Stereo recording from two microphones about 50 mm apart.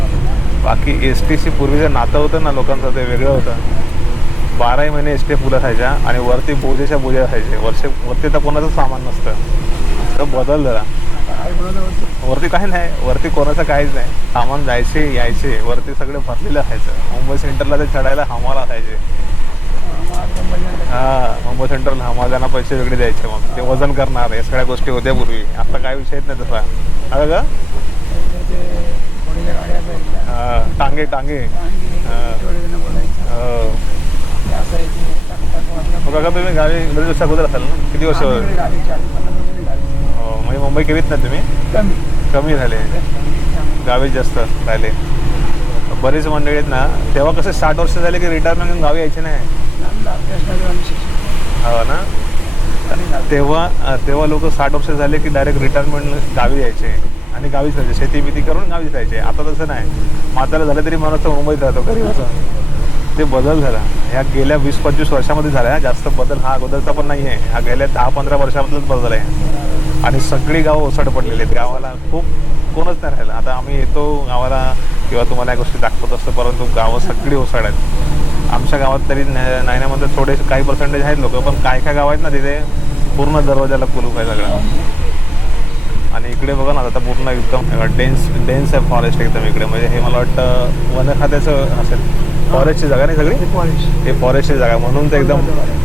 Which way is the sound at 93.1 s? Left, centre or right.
Centre.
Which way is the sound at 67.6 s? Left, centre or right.
Left.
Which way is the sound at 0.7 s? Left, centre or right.
Left.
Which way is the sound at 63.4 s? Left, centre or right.
Left.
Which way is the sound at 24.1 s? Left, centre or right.
Left.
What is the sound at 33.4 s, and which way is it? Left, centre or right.
Speech, left.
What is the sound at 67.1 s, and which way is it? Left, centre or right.
Speech, left.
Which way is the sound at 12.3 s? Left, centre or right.
Left.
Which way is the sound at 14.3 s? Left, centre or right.
Centre.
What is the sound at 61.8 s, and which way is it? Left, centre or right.
Speech, left.